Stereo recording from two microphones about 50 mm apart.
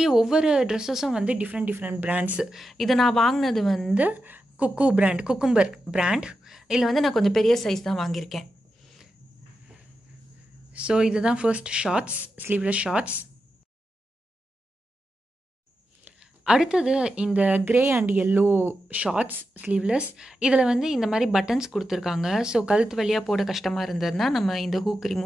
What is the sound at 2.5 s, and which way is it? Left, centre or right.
A woman's voice, centre.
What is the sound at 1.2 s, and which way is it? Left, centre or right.
A woman's voice, right.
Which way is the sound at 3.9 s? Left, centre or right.
Right.